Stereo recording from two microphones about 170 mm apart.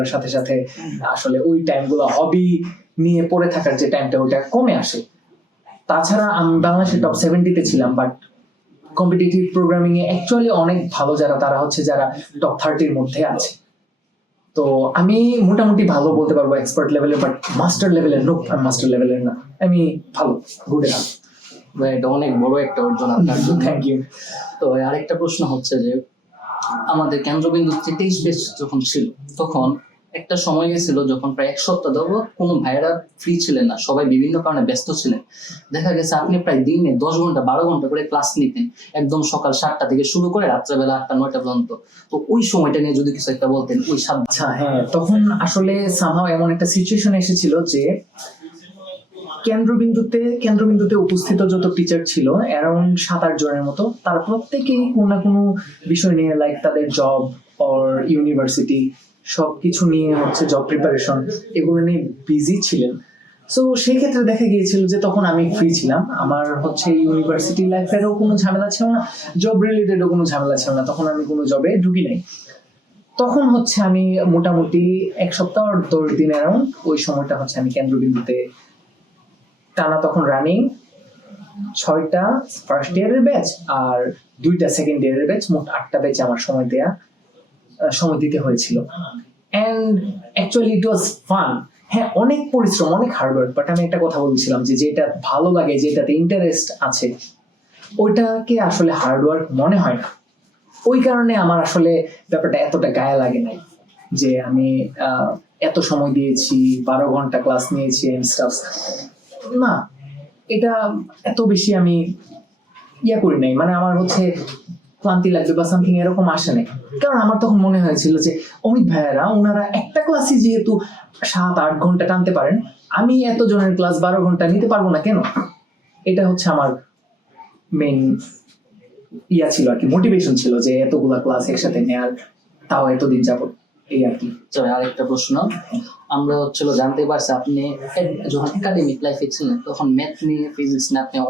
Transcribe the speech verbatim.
সাথে সাথে আসলে ওই টাইমগুলো হবি নিয়ে পড়ে থাকার যে টাইমটা ওইটা কমে আসে। তাছাড়া আমি বাংলাদেশের টপ সেভেন্টিতে ছিলাম, but competitive programming A actually অনেক ভালো যারা তারা হচ্ছে যারা টপ থার্টির মধ্যে আছে। তো আমি মোটামুটি ভালো বলতে পারবো এক্সপার্ট লেভেলে, বাট মাস্টার লেভেলের নো, আমি মাস্টার লেভেলের না, আমি ভালো গুড এনাফ। এটা অনেক বড় একটা অর্জন আপনার, থ্যাংক ইউ। তো আরেকটা প্রশ্ন হচ্ছে যে আমাদের কেন্দ্রবিন্দু তেইশ বেচ যখন ছিল তখন একটা সময় গেছিল যখন প্রায় এক সপ্তাহ ধরে কোনো ভাইয়েরা ফ্রি ছিলেন না, সবাই বিভিন্ন কারণে ব্যস্ত ছিলেন। দেখা গেছে আপনি প্রায় দিনে দশ ঘন্টা বারো ঘন্টা করে ক্লাস নিতেন, একদম সকাল সাতটা থেকে শুরু করে রাত্রেবেলা আটটা নয়টা পর্যন্ত। তো ওই সময়টা নিয়ে যদি কিছু একটা বলতেন। ওই সাত আচ্ছা হ্যাঁ, তখন আসলে সামহাও এমন একটা সিচুয়েশন এসেছিল যে কেন্দ্রবিন্দুতে কেন্দ্রবিন্দুতে উপস্থিত যত টিচার ছিল অ্যারাউন্ড সাত আট জনের মতো, তারা প্রত্যেকেই কোনো না কোনো বিষয় নিয়ে লাইক তাদের জব অর ইউনিভার্সিটি সবকিছু নিয়ে হচ্ছে জব প্রিপারেশন এগুলো নিয়ে বিজি ছিলেন। সো সেই ক্ষেত্রে দেখা গিয়েছিল যে তখন আমি ফ্রি ছিলাম, আমার হচ্ছে ইউনিভার্সিটি লাইফেরও কোনো ঝামেলা ছিল না, জব রিলেটেডও কোনো ঝামেলা ছিল না, তখন আমি কোনো জবে ঢুকি নাই। তখন হচ্ছে আমি মোটামুটি এক সপ্তাহ দশ দিন অ্যারাউন্ড ওই সময়টা হচ্ছে আমি কেন্দ্রবিন্দুতে টানা তখন রানিং ছয়টা ফার্স্ট ইয়ারের ব্যাচ আর দুইটা সেকেন্ড ইয়ারের ব্যাচ, মোট আটটা ব্যাচে আমার সময় দেয়া সময় দিতে হয়েছিল। And actually it was fun. হ্যাঁ, অনেক পরিশ্রম, অনেক হার্ডওয়ার্ক, বাট আমি একটা কথা বলছিলাম যে যেটা ভালো লাগে, যেটাতে ইন্টারেস্ট আছে ওইটাকে আসলে হার্ডওয়ার্ক মনে হয় না। ওই কারণে আমার আসলে ব্যাপারটা এতটা গায়ে লাগে নাই যে আমি এত সময় দিয়েছি, বারো ঘন্টা ক্লাস নিয়েছি এন্ড স্টাফ না, এটা এত বেশি আমি ইয়া করি নাই। মানে আমার হচ্ছে ক্লান্তি লাগবে বা সামথিং এরকম আসে নাই, কারণ আমার তখন মনে হয়েছিল যে অমিত ভাইয়েরা ওনারা একটা ক্লাসই যেহেতু সাত আট ঘন্টা টানতে পারেন, আমি এত জনের ক্লাস বারো ঘন্টা নিতে পারবো না কেন? এটা হচ্ছে আমার মেইন ইয়া ছিল আর কি, মোটিভেশন ছিল যে এতগুলা ক্লাস একসাথে নেয়ার, তাও এতদিন যাবো এই আর কি। আরেকটা প্রশ্ন আমরা হচ্ছিল জানতে পারছি আপনি যখন একাডেমিক লাইফে ছিলেন তখন ম্যাথ নিয়ে, ফিজিক্স নিয়ে আপনি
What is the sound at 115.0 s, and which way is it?
Speech, 10° right (ahead or behind).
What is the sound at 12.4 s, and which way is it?
A man's voice, 10° right (ahead or behind).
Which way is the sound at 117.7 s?
10° right (ahead or behind).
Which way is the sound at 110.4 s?
10° right (ahead or behind).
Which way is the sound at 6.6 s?
10° right (ahead or behind).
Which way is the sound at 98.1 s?
10° right (ahead or behind).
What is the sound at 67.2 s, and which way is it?
Speech, 10° right (ahead or behind).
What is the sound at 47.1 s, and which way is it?
Speech, 10° right (ahead or behind).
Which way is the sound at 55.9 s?
10° right (ahead or behind).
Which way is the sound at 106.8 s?
10° right (ahead or behind).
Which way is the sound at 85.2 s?
10° right (ahead or behind).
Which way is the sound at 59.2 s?
10° right (ahead or behind).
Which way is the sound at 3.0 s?
15° right (ahead or behind).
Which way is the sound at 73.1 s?
10° right (ahead or behind).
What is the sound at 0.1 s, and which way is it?
A man's voice, 20° right (ahead or behind).